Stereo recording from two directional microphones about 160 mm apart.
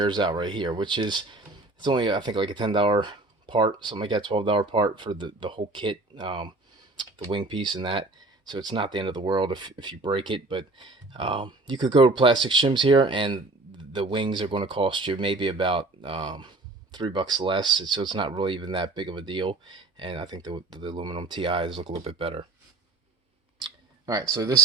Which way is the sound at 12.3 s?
30° right (ahead or behind).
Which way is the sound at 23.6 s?
25° right (ahead or behind).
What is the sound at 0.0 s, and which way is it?
Speech, 30° right (ahead or behind).